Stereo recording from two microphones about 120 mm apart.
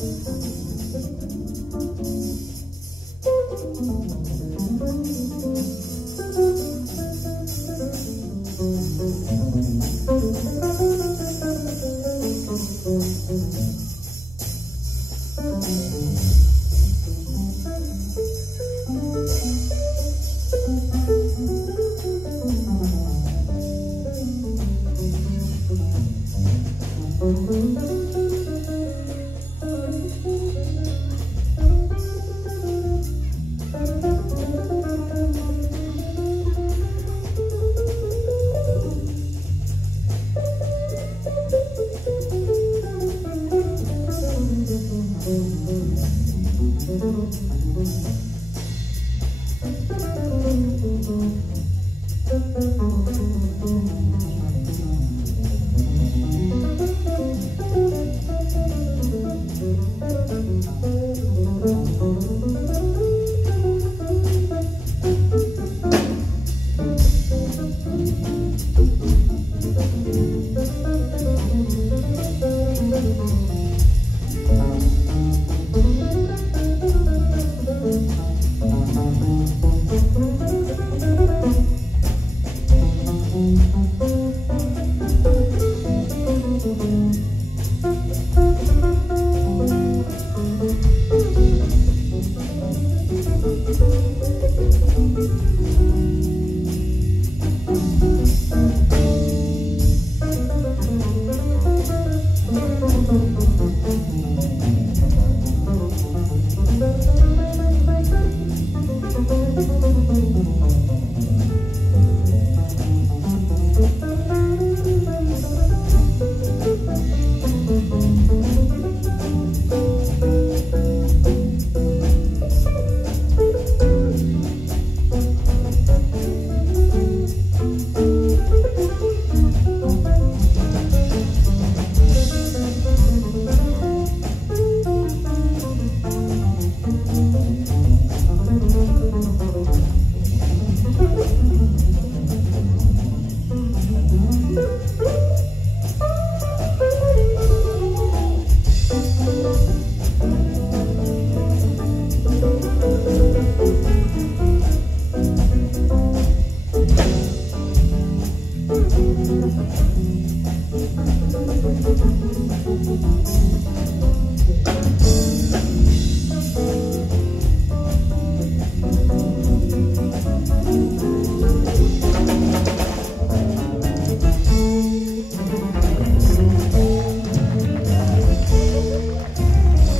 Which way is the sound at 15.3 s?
25° left (ahead or behind).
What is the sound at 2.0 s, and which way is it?
Music, 30° left (ahead or behind).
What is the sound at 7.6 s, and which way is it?
Music, 25° left (ahead or behind).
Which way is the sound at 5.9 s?
30° left (ahead or behind).